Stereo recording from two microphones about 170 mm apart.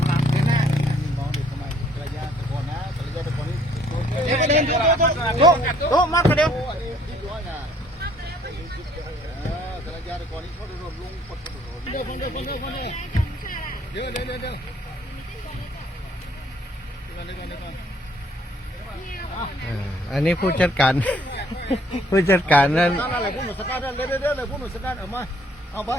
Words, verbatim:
Tuh, mak ke dia. Dia, dia, dia, dia.อันนี้ผู้จัดการผู้จัดการนั่นอะไรผู้หนุ่มสกัดนั่นเดี๋ยวเดี๋ยวเลยผู้หนุ่มสกัดเอามาเอาไป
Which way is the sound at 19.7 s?
5° left (ahead or behind).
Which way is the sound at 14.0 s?
75° left (ahead or behind).